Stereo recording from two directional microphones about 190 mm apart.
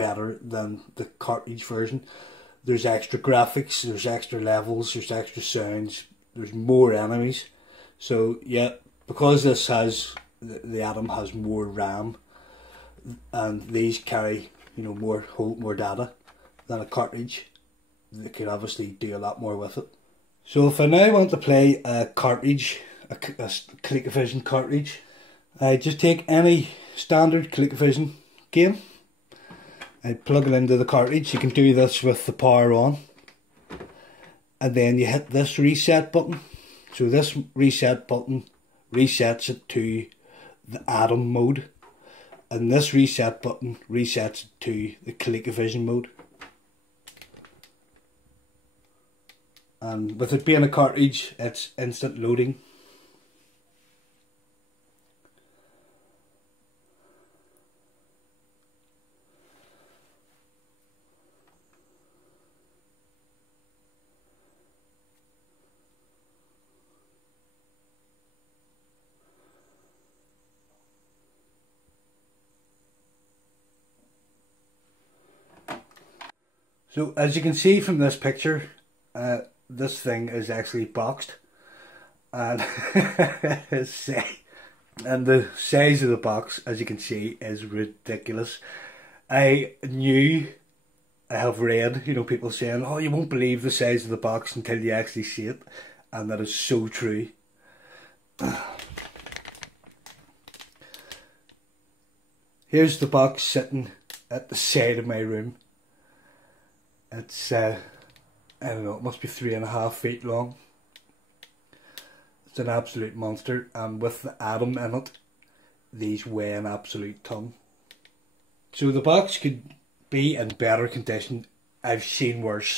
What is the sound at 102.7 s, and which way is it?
Speech, 15° right (ahead or behind).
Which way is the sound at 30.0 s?
35° left (ahead or behind).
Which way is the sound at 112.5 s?
15° right (ahead or behind).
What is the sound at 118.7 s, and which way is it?
Speech, 25° right (ahead or behind).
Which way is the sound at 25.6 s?
30° left (ahead or behind).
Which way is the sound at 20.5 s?
30° left (ahead or behind).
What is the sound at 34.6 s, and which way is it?
Speech, 45° left (ahead or behind).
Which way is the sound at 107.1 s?
15° right (ahead or behind).